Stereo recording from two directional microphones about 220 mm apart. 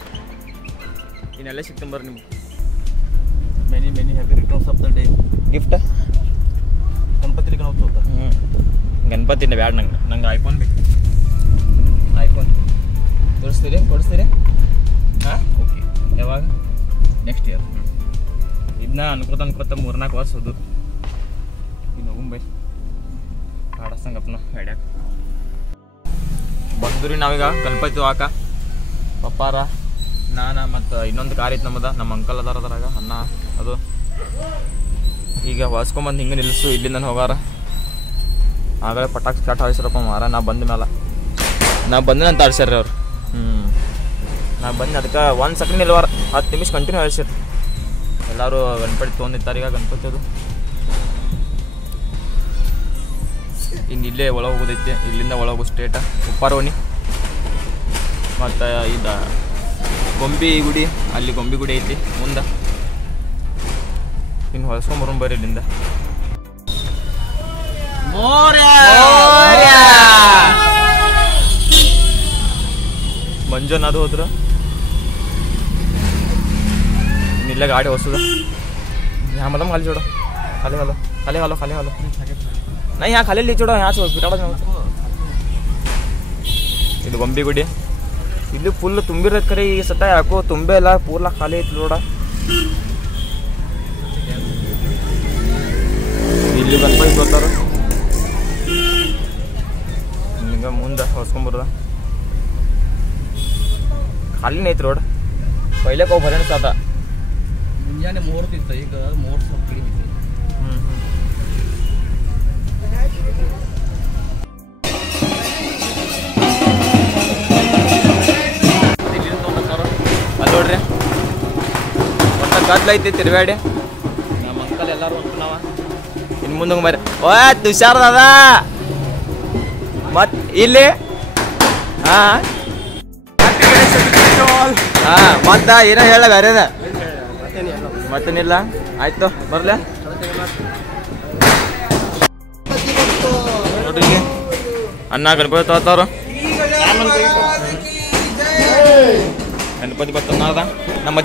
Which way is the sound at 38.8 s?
10° left (ahead or behind).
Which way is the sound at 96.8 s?
20° left (ahead or behind).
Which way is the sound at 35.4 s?
5° left (ahead or behind).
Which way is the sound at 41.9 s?
35° right (ahead or behind).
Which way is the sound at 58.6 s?
5° left (ahead or behind).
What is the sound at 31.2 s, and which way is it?
A man's voice, 5° left (ahead or behind).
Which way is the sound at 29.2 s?
20° right (ahead or behind).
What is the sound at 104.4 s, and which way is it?
Speech, 10° left (ahead or behind).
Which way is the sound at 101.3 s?
10° left (ahead or behind).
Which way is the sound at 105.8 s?
10° right (ahead or behind).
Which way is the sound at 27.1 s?
Centre (ahead or behind).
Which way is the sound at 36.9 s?
Centre (ahead or behind).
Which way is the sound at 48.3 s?
5° left (ahead or behind).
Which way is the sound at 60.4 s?
5° right (ahead or behind).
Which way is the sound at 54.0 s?
Centre (ahead or behind).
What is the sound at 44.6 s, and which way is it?
Speech, 10° left (ahead or behind).